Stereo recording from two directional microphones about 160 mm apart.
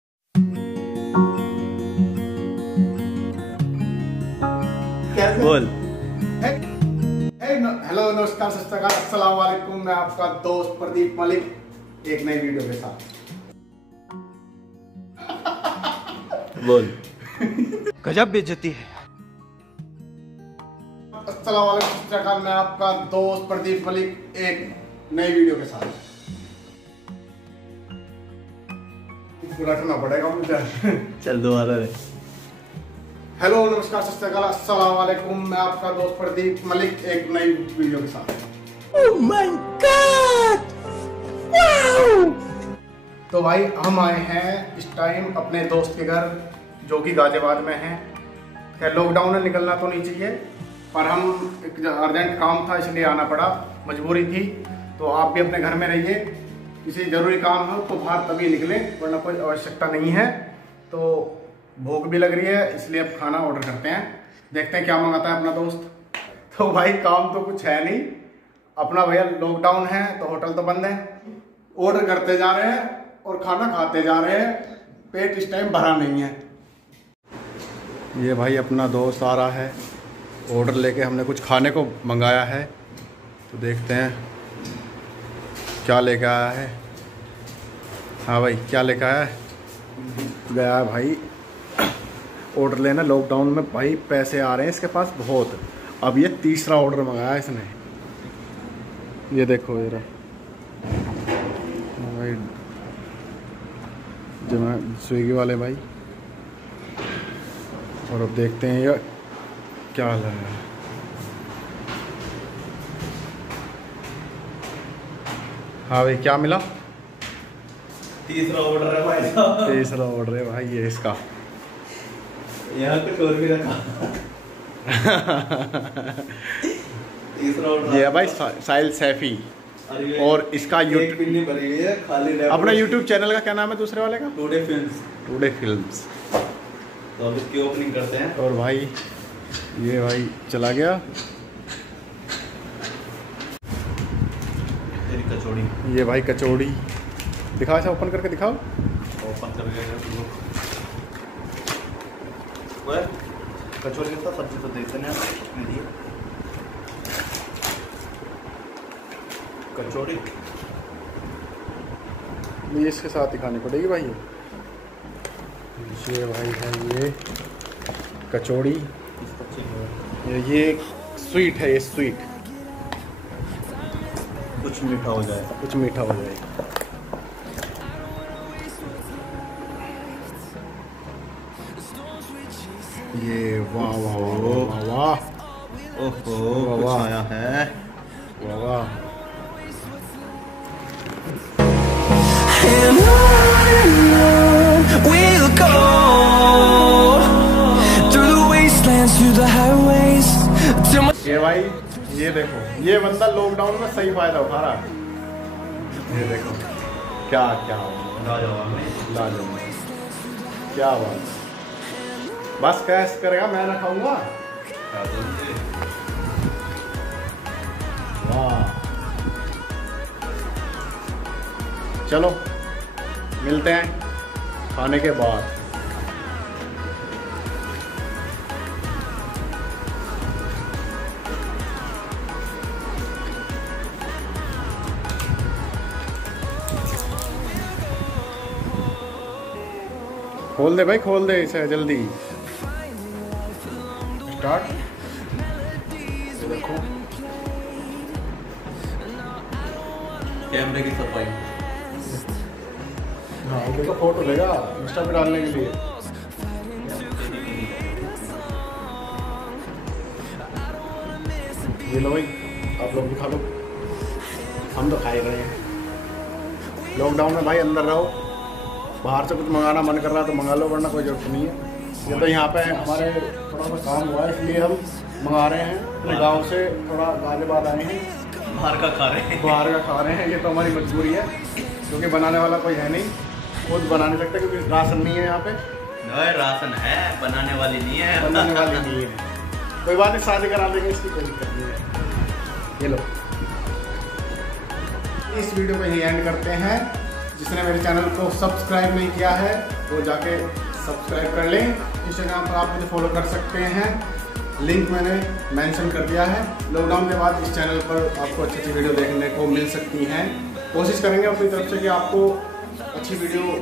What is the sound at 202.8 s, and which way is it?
Speech, centre (ahead or behind).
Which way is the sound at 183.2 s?
Centre (ahead or behind).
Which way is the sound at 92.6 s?
15° left (ahead or behind).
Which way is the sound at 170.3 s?
5° left (ahead or behind).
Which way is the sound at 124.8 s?
Centre (ahead or behind).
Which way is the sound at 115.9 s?
5° right (ahead or behind).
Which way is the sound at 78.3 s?
5° right (ahead or behind).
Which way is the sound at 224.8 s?
Centre (ahead or behind).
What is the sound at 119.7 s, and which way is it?
Speech, centre (ahead or behind).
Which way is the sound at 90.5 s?
15° left (ahead or behind).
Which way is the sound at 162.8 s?
5° left (ahead or behind).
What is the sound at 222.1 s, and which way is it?
Speech, 5° right (ahead or behind).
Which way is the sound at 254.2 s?
5° left (ahead or behind).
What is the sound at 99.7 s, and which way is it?
Speech, 10° right (ahead or behind).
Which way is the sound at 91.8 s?
10° left (ahead or behind).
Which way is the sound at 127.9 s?
Centre (ahead or behind).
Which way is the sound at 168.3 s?
Centre (ahead or behind).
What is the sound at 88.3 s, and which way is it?
Speech, centre (ahead or behind).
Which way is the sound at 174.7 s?
20° left (ahead or behind).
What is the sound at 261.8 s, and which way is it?
Speech, centre (ahead or behind).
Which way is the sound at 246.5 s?
Centre (ahead or behind).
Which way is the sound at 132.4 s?
Centre (ahead or behind).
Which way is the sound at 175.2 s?
Centre (ahead or behind).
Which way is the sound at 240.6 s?
Centre (ahead or behind).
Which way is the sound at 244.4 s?
Centre (ahead or behind).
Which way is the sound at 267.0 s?
Centre (ahead or behind).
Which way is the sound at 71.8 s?
Centre (ahead or behind).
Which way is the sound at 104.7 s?
5° right (ahead or behind).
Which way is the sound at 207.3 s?
10° right (ahead or behind).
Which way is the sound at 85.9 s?
Centre (ahead or behind).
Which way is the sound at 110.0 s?
Centre (ahead or behind).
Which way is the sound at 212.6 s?
15° right (ahead or behind).